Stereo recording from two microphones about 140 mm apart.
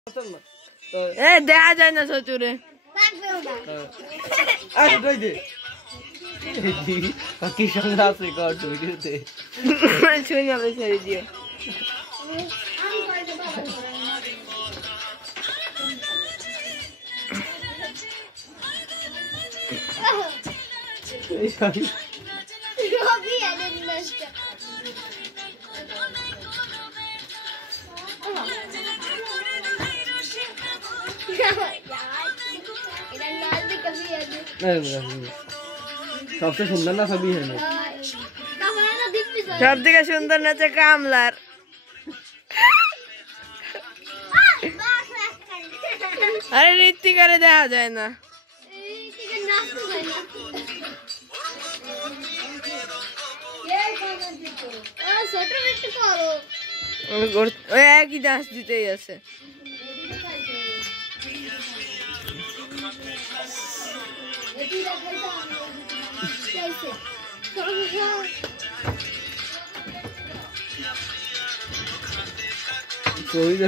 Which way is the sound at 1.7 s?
25° right (ahead or behind).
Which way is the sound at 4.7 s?
50° left (ahead or behind).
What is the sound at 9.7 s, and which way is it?
Speech, 10° right (ahead or behind).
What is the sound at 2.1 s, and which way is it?
Speech, 50° right (ahead or behind).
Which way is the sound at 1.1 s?
15° right (ahead or behind).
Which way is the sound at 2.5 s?
40° right (ahead or behind).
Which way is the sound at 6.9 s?
25° left (ahead or behind).